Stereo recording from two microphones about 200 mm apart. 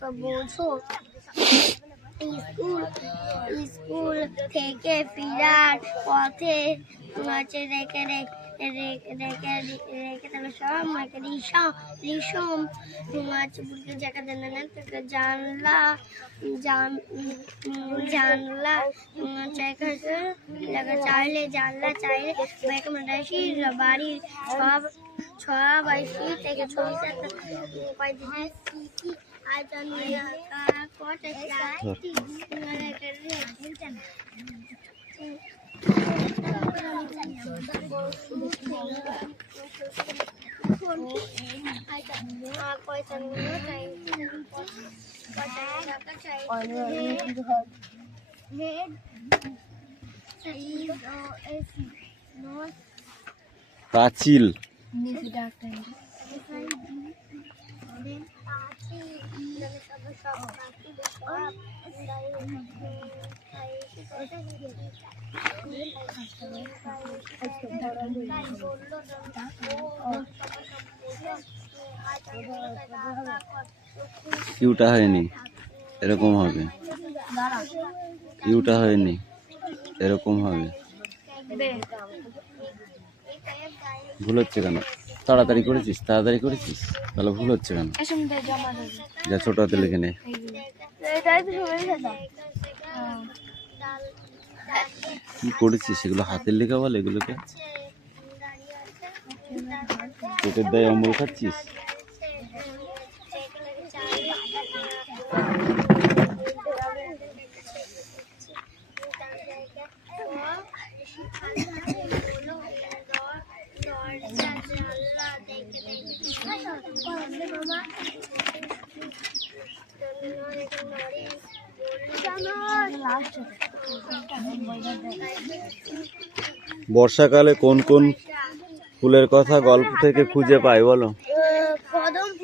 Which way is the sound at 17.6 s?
35° right (ahead or behind).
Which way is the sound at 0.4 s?
20° right (ahead or behind).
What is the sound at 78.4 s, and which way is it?
Speech, 25° right (ahead or behind).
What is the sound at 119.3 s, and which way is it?
Bird, 35° left (ahead or behind).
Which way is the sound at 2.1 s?
25° right (ahead or behind).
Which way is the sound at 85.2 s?
20° right (ahead or behind).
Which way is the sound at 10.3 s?
30° right (ahead or behind).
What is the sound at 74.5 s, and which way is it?
Speech, 25° right (ahead or behind).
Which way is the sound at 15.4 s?
25° right (ahead or behind).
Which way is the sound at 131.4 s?
10° left (ahead or behind).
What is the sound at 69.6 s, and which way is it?
Speech, 60° right (ahead or behind).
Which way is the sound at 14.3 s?
35° right (ahead or behind).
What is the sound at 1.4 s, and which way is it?
A woman's voice, 35° right (ahead or behind).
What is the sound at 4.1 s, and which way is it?
A child's voice, 20° right (ahead or behind).